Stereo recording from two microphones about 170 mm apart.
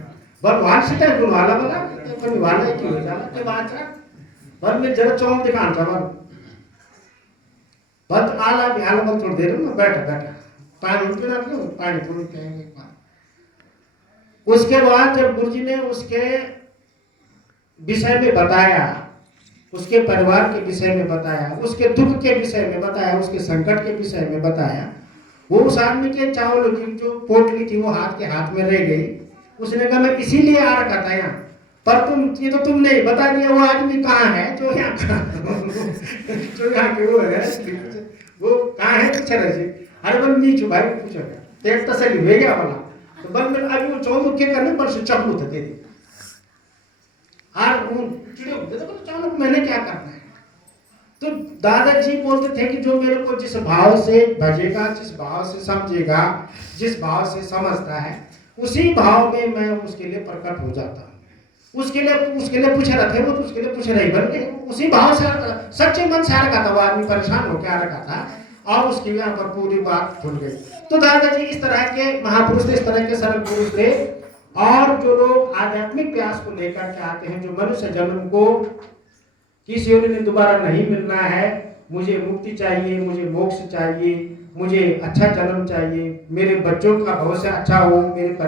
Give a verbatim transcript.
भगवान सीता को वाला बना कभी वाला की हो जाना के बात है भर में जरा चौंक दिखाना था भर भर आला भी आला बल थोड़ी देर में बैठा बैठा पानी उनके ना तो पानी थोड़ी कहेंगे उसके बाद जब गुरुजी ने उसके विषय में बताया उसके परिवार के विषय में बताया उसके दुख के विषय में बताया उसके संकट के विषय में बताया वो उस आदमी के चावल की जो पोटली थी वो हाथ के हाथ में रह गई उसने कहा मैं इसीलिए आ रखा था यहाँ पर तुम ये तो तुम नहीं बता दिया वो आदमी कहाँ है जो यहाँ जो यहाँ के वो है वो कहाँ है पूछा रहे अरे बल नीचू भाई पूछा गया एक तसली हो गया वाला तो बल में अभी वो चौमुख के करने पर से चक्कू था दे दी और चिड़े होते थे तो चौमुख मैंने क्या करना है तो दादाजी बोलते थे कि जो मेरे को जिस भाव से भजेगा जिस भाव से समझेगा जिस भाव से समझता है उसी भाव में मैं उसके लिए प्रकट हो जाता हूँ उसके लिए उसके लिए पूछ रहे थे वो तो उसके लिए पूछ रहे बल्कि उसी भाव से सच्चे मन से आ रखा था वो आदमी परेशान होकर आ रखा था और उसकी यहाँ पर पूरी बात खुल गई तो दादाजी इस तरह के महापुरुष थे इस तरह के सरल पुरुष थे और जो लोग आध्यात्मिक प्यास को लेकर के आते हैं जो मनुष्य जन्म को किसी और ने दोबारा नहीं मिलना है मुझे मुक्ति चाहिए मुझे मोक्ष चाहिए मुझे अच्छा जन्म चाहिए मेरे बच्चों का भविष्य अच्छा हो मेरे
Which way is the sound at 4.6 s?
65° left (ahead or behind).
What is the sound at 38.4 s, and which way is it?
A man's voice, 65° left (ahead or behind).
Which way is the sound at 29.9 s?
65° left (ahead or behind).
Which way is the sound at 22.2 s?
60° left (ahead or behind).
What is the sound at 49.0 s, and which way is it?
A man's voice, 65° left (ahead or behind).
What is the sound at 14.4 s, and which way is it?
A man's voice, 60° left (ahead or behind).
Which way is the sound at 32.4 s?
60° left (ahead or behind).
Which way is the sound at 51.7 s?
65° left (ahead or behind).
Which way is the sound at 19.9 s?
60° left (ahead or behind).